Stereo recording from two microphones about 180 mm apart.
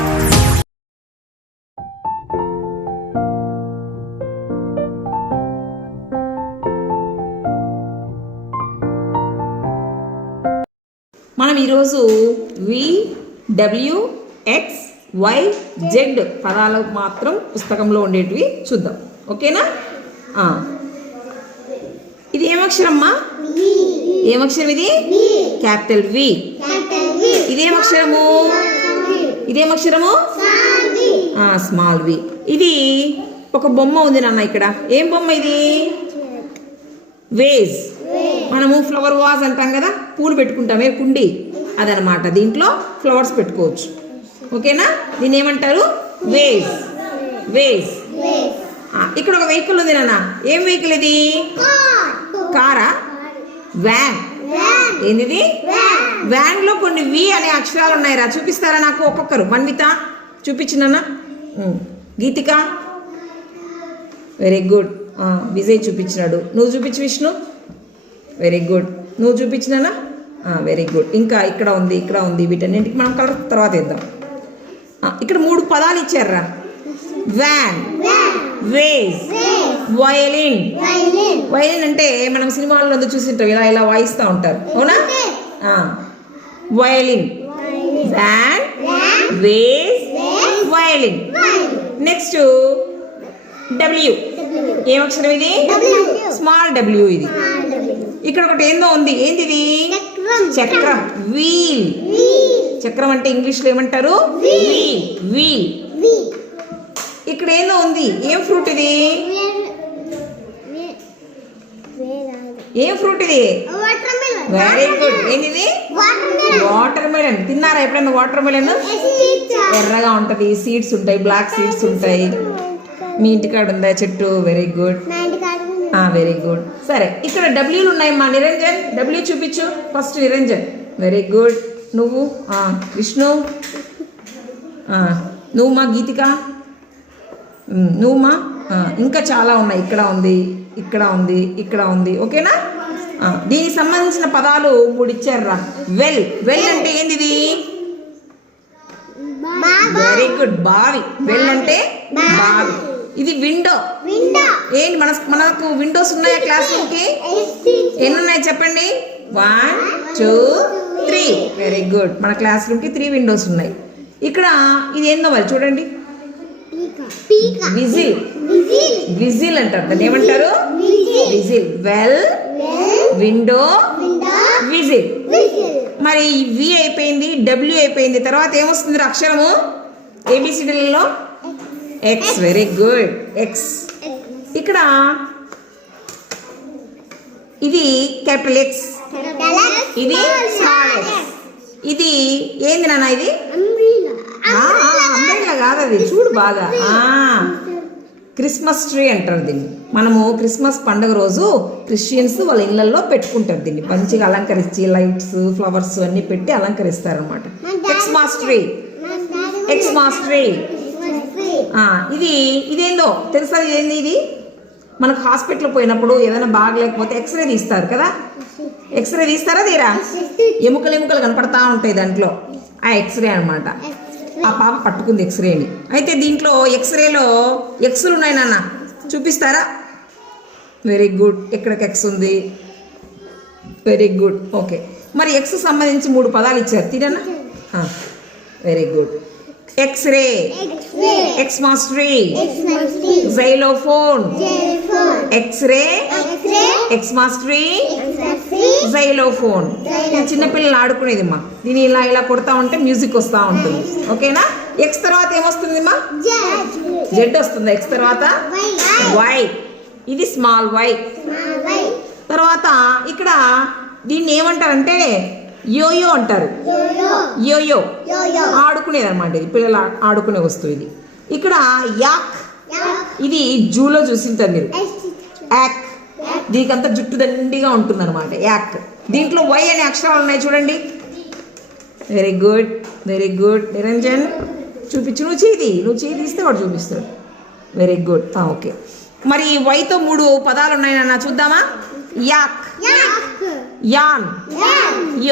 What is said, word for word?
మనం ఈరోజు V W X why Z పదాలు మాత్రం పుస్తకంలో ఉండేటివి చూద్దాం. ఓకేనా? ఇది ఏమక్షరమ్మా? ఏమక్షరం ఇది? క్యాపిటల్ వి. ఇదేమక్షరము? ఇదేమక్షరము? స్మాల్ వి. ఇది ఒక బొమ్మ ఉంది నాన్న ఇక్కడ. ఏం బొమ్మ ఇది? వేజ్. మనము ఫ్లవర్ వాజ్ అంటాం కదా, పూలు పెట్టుకుంటామే, కుండి, అదనమాట. దీంట్లో ఫ్లవర్స్ పెట్టుకోవచ్చు. ఓకేనా? దీన్ని ఏమంటారు? వేజ్. వేజ్. ఇక్కడ ఒక వెహికల్ ఉంది నాన్న. ఏం వెహికల్ ఇది? కారా? వ్యాన్. ఏంది? వ్యాన్ లో కొన్ని వి అనే అక్షరాలు ఉన్నాయిరా, చూపిస్తారా నాకు ఒక్కొక్కరు? మన్విత చూపించినా? గీతిక వెరీ గుడ్. విజయ్ చూపించినాడు. నువ్వు చూపించు విష్ణు. Very good. నువ్వు చూపించినానా? Very good. ఇంకా ఇక్కడ ఉంది, ఇక్కడ ఉంది. వీటన్నింటికి మనం కలర్ తర్వాత ఇద్దాం. ఇక్కడ మూడు పదాలు ఇచ్చారా. Van, veg, violin. వయలిన్ అంటే మనం సినిమాల్లో చూసింటాం, ఇలా ఇలా వాయిస్తూ ఉంటారు, అవునా? Violin. Van, veg, violin. Next W. ఏమక్షరం ఇది? Small W. ఇది ఇక్కడ ఒకటి ఏందో ఉంది. ఏంది ఇది? చక్రం. వీల్. చక్రం అంటే ఇంగ్లీష్లో ఏమంటారు? వీల్. వీల్. ఇక్కడ ఏందో ఉంది. ఏం ఫ్రూట్ ఇది? ఏం ఫ్రూట్ ఇది? Very good. ఏంది? Water melon. తిన్నారా ఎప్పుడైనా వాటర్ మెలన్? ఎర్రగా ఉంటుంది, సీడ్స్ ఉంటాయి, బ్లాక్ సీడ్స్ ఉంటాయి. మీ ఇంటికాడ ఉందా చెట్టు? Very good. Very good. సరే, ఇక్కడ డబ్ల్యూలు ఉన్నాయమ్మా. నిరంజన్ డబ్ల్యూ చూపించు ఫస్ట్. Niranjan very good. నువ్వు విష్ణు, నువ్వు మా గీతిక, నువ్వు మా ఇంకా చాలా ఉన్నాయి. ఇక్కడ ఉంది, ఇక్కడ ఉంది, ఇక్కడ ఉంది. ఓకేనా? దీనికి సంబంధించిన పదాలు మూడు ఇచ్చారురా. వెల్. వెల్ అంటే ఏంది? Very good. బావి. వెల్ అంటే బావి. ఇది విండో. ఏంటి? మన మనకు విండోస్ ఉన్నాయా క్లాస్ రూమ్కి? ఎన్ని ఉన్నాయి చెప్పండి? One, two, three. Very good. మన క్లాస్ రూమ్కి త్రీ విండోస్ ఉన్నాయి. ఇక్కడ ఇది ఏందో వాళ్ళు చూడండి. విజిల్. విజిల్ అంటారు. దాన్ని ఏమంటారు? విజిల్. Well, window, whistle. మరి వి అయిపోయింది, డబ్ల్యూ అయిపోయింది. తర్వాత ఏమొస్తుంది అక్షరము ఏబిసిడీలలో? ఎక్స్. Very good. ఎక్స్. ఇక్కడ ఇది క్యాపిటల్ ఎక్స్, ఇది స్మాల్ ఎక్స్. ఇది ఏంది నాన్న? ఇది అంబ్రెల్లా కాదు, అది చూడు బాగా. క్రిస్మస్ ట్రీ అంటారు దీన్ని. మనము క్రిస్మస్ పండుగ రోజు క్రిస్టియన్స్ వాళ్ళ ఇళ్ళల్లో పెట్టుకుంటారు. దీన్ని మంచిగా అలంకరించి లైట్స్, ఫ్లవర్స్ అన్నీ పెట్టి అలంకరిస్తారు అనమాట. Xmas tree. Xmas tree. ఇది ఇదేందో తెలుసా? ఇదేంది? ఇది మనకు హాస్పిటల్ పోయినప్పుడు ఏదైనా బాగలేకపోతే ఎక్స్రే తీస్తారు కదా. ఎక్స్రే తీస్తారా తీరా? ఎముకలు ఎముకలు కనపడతా ఉంటాయి దాంట్లో. ఆ ఎక్స్రే అనమాట. ఆ పాప పట్టుకుంది ఎక్స్రేని. అయితే దీంట్లో ఎక్స్రేలో ఎక్స్లు ఉన్నాయి నాన్న, చూపిస్తారా? Very good. ఎక్కడికి ఎక్స్ ఉంది? Very good. ఓకే. మరి ఎక్స్ సంబంధించి మూడు పదాలు ఇచ్చారు, తీరన్నా? Very good. X ray, Xmas tree, xylophone. X ray, Xmas tree, xylophone. చిన్నపిల్లలు ఆడుకునేది మా. దీన్ని ఇలా ఇలా కొడతా ఉంటే మ్యూజిక్ వస్తూ ఉంటుంది. ఓకేనా? ఎక్స్ తర్వాత ఏమొస్తుంది మా? జెడ్ వస్తుంది. ఎక్స్ తర్వాత వై. ఇది స్మాల్ వై. తర్వాత ఇక్కడ దీన్ని ఏమంటారంటే యోయో అంటారు. యోయో ఆడుకునేది అనమాట. ఇది పిల్లలు ఆడుకునే వస్తువు. ఇది ఇక్కడ యాక్. ఇది జూలో చూసింటారు మీరు. యాక్. దీనికంతా జుట్టు దండిగా ఉంటుంది అనమాట. యాక్. దీంట్లో వై అనే అక్షరాలు ఉన్నాయి చూడండి. Very good. Very good. Niranjan చూపించు. నువ్వు చేయి. నువ్వు చేయి తీస్తే వాడు చూపిస్తాడు. Very good. ఓకే. మరి వైతో మూడు పదాలు ఉన్నాయి నాన్న, చూద్దామా? యాక్, యాన్,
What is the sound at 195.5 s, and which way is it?
A woman's voice, 35° right (ahead or behind).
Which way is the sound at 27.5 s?
45° right (ahead or behind).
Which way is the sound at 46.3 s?
40° right (ahead or behind).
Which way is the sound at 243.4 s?
45° right (ahead or behind).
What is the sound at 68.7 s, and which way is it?
A woman's voice, 45° right (ahead or behind).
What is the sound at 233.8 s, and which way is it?
A woman's voice, 55° right (ahead or behind).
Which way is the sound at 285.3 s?
35° right (ahead or behind).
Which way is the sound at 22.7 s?
40° right (ahead or behind).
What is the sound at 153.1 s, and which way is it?
A woman's voice, 60° right (ahead or behind).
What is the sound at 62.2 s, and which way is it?
A woman's voice, 45° right (ahead or behind).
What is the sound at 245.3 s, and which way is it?
A woman's voice, 45° right (ahead or behind).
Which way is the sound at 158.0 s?
55° right (ahead or behind).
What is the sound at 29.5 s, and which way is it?
A woman's voice, 40° right (ahead or behind).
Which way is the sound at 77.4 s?
50° right (ahead or behind).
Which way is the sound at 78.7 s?
45° right (ahead or behind).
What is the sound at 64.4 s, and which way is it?
A woman's voice, 45° right (ahead or behind).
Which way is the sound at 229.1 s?
55° right (ahead or behind).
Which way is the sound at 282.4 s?
35° right (ahead or behind).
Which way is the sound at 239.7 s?
50° right (ahead or behind).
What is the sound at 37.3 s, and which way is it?
A man's voice, 45° right (ahead or behind).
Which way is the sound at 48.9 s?
45° right (ahead or behind).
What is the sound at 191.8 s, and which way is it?
A woman's voice, 50° right (ahead or behind).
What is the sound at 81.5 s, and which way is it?
A woman's voice, 45° right (ahead or behind).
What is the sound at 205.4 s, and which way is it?
A woman's voice, 45° right (ahead or behind).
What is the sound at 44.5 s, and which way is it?
A man's voice, 45° right (ahead or behind).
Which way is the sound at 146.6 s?
60° right (ahead or behind).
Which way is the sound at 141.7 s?
45° right (ahead or behind).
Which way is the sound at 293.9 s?
35° right (ahead or behind).